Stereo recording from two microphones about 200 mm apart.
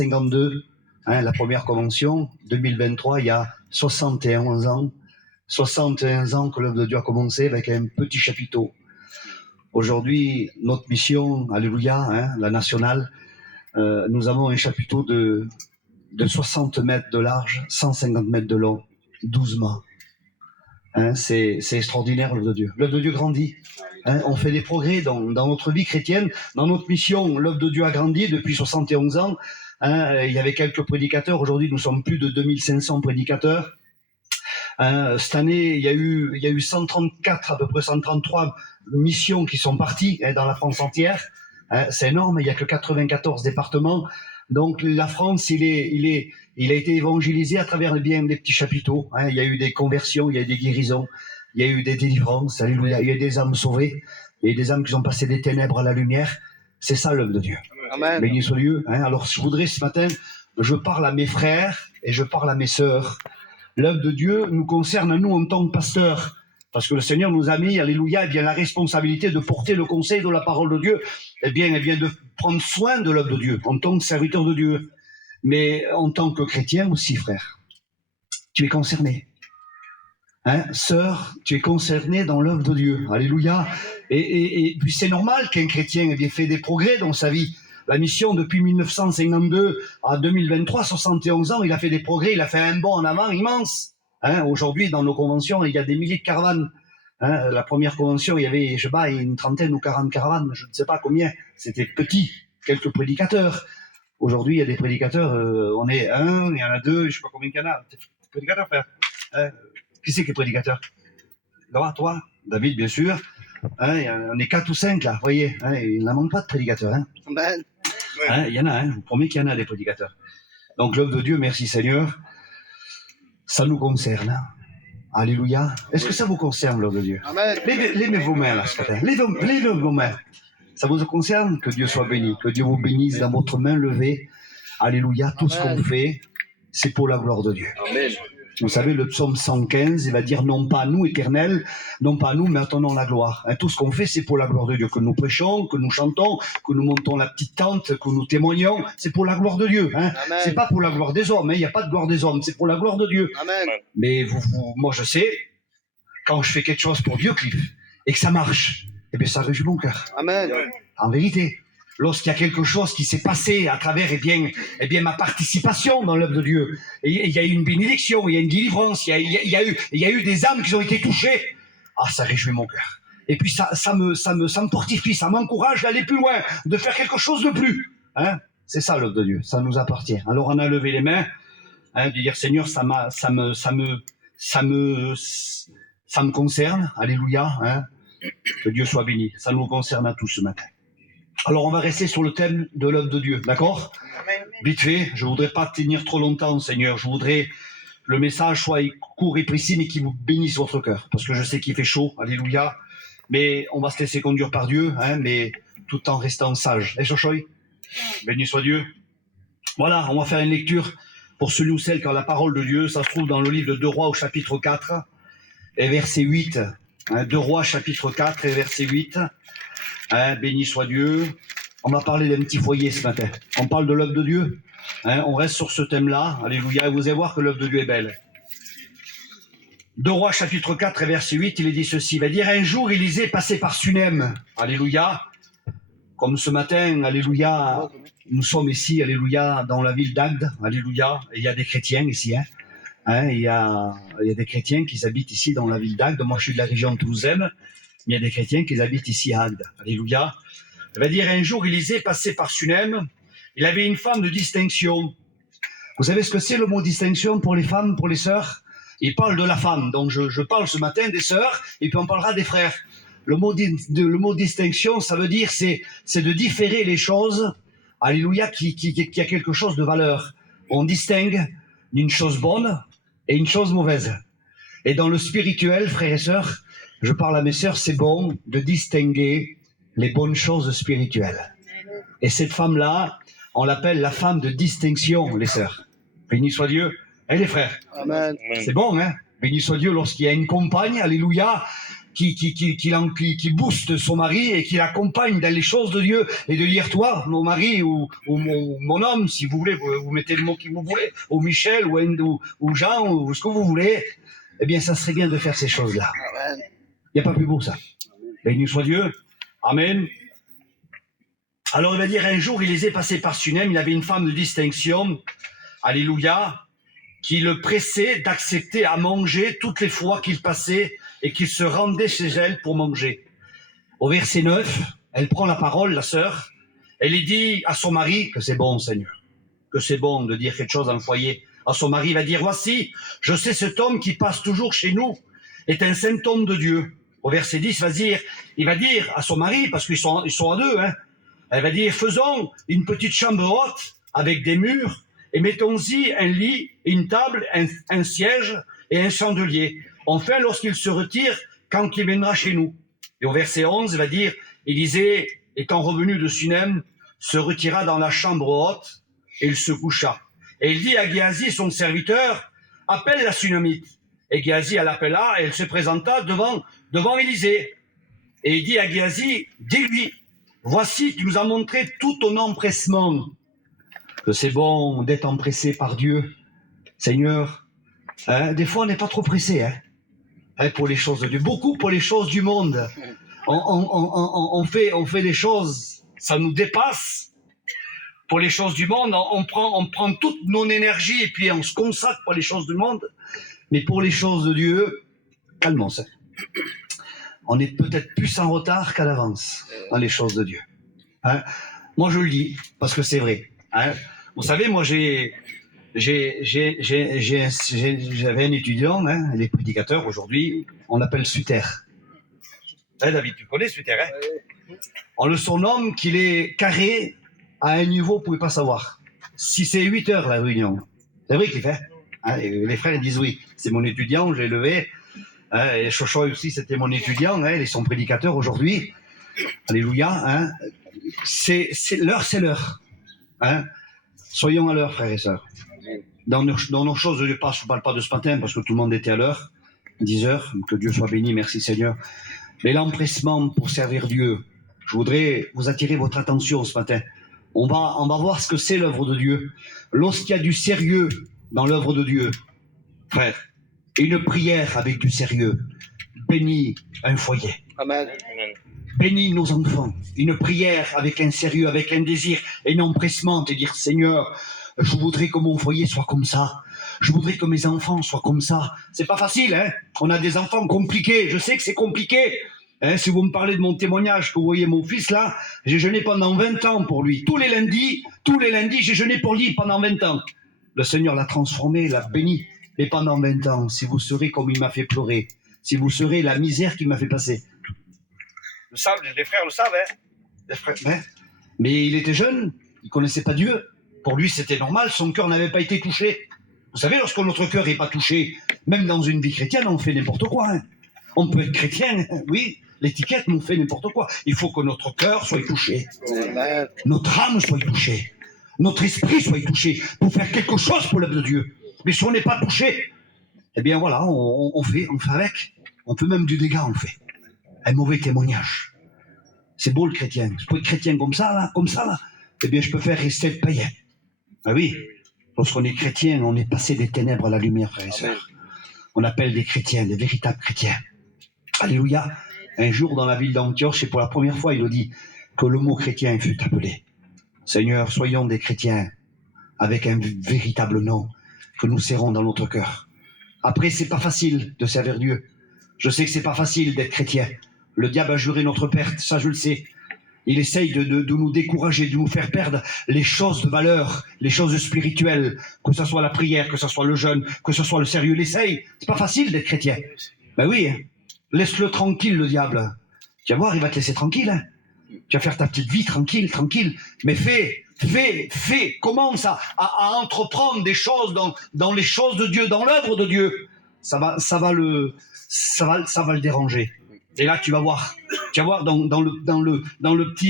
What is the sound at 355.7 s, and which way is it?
Speech, 40° left (ahead or behind).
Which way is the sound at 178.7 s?
40° left (ahead or behind).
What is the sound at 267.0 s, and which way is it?
Speech, 50° left (ahead or behind).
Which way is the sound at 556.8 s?
30° left (ahead or behind).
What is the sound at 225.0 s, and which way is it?
Speech, 35° left (ahead or behind).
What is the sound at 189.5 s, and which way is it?
A man's voice, 40° left (ahead or behind).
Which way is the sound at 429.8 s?
35° left (ahead or behind).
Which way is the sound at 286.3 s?
45° left (ahead or behind).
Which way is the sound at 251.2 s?
45° left (ahead or behind).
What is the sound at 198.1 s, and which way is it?
A man's voice, 35° left (ahead or behind).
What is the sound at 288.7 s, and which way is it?
Speech, 50° left (ahead or behind).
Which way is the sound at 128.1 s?
50° left (ahead or behind).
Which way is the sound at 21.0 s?
50° left (ahead or behind).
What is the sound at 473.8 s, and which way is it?
A man's voice, 40° left (ahead or behind).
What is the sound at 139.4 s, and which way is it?
A man's voice, 40° left (ahead or behind).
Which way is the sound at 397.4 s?
35° left (ahead or behind).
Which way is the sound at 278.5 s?
45° left (ahead or behind).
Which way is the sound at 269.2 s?
45° left (ahead or behind).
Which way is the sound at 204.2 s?
40° left (ahead or behind).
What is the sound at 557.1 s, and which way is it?
Speech, 45° left (ahead or behind).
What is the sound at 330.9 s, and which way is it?
Speech, 40° left (ahead or behind).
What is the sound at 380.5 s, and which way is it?
Speech, 35° left (ahead or behind).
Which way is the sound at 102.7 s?
45° left (ahead or behind).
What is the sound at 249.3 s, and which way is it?
Speech, 40° left (ahead or behind).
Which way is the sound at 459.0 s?
55° left (ahead or behind).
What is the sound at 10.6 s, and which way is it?
Speech, 40° left (ahead or behind).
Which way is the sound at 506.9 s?
40° left (ahead or behind).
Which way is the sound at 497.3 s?
40° left (ahead or behind).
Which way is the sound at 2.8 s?
45° left (ahead or behind).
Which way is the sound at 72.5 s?
50° left (ahead or behind).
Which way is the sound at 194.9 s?
50° left (ahead or behind).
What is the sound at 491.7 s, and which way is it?
Speech, 35° left (ahead or behind).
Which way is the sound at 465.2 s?
35° left (ahead or behind).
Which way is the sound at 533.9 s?
40° left (ahead or behind).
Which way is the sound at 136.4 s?
55° left (ahead or behind).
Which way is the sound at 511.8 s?
45° left (ahead or behind).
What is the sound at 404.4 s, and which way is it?
Speech, 35° left (ahead or behind).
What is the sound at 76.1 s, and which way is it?
Speech, 50° left (ahead or behind).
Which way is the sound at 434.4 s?
40° left (ahead or behind).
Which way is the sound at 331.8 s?
50° left (ahead or behind).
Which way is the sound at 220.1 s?
45° left (ahead or behind).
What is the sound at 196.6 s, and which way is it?
Speech, 35° left (ahead or behind).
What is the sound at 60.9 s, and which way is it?
A man's voice, 55° left (ahead or behind).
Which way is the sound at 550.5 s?
35° left (ahead or behind).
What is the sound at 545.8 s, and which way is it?
Speech, 45° left (ahead or behind).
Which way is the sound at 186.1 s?
40° left (ahead or behind).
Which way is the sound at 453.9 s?
45° left (ahead or behind).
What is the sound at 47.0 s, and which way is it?
A man's voice, 45° left (ahead or behind).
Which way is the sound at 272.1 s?
55° left (ahead or behind).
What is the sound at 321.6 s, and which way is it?
Speech, 45° left (ahead or behind).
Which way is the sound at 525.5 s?
45° left (ahead or behind).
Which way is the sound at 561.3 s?
40° left (ahead or behind).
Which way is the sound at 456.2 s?
50° left (ahead or behind).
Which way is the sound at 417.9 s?
40° left (ahead or behind).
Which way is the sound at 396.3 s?
40° right (ahead or behind).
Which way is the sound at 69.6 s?
40° left (ahead or behind).